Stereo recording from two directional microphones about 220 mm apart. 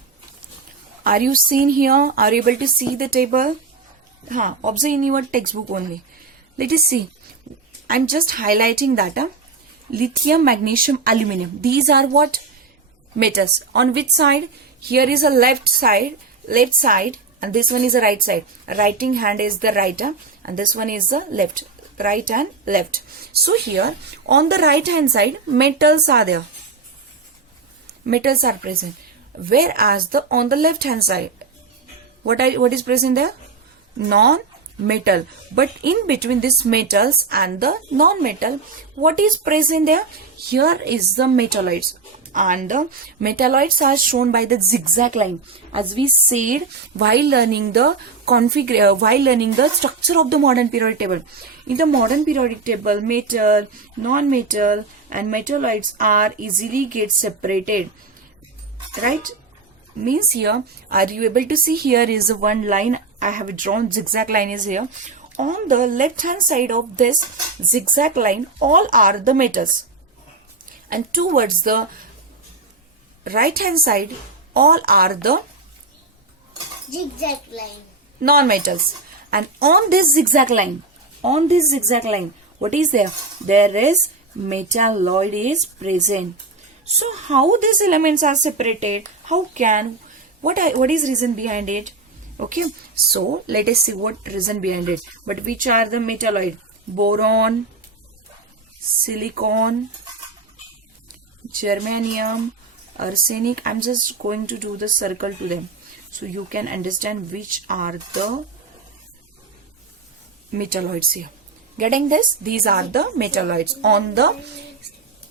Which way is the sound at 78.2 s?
40° right (ahead or behind).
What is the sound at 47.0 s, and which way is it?
A woman's voice, 50° right (ahead or behind).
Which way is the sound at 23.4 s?
45° right (ahead or behind).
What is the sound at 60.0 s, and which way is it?
A woman's voice, 45° right (ahead or behind).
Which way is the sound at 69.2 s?
40° right (ahead or behind).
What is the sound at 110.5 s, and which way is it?
A woman's voice, 40° right (ahead or behind).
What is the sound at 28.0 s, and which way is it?
A woman's voice, 45° right (ahead or behind).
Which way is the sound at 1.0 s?
40° right (ahead or behind).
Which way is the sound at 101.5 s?
40° right (ahead or behind).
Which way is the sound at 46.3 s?
35° right (ahead or behind).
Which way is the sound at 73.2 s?
40° right (ahead or behind).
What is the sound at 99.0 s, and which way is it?
A woman's voice, 40° right (ahead or behind).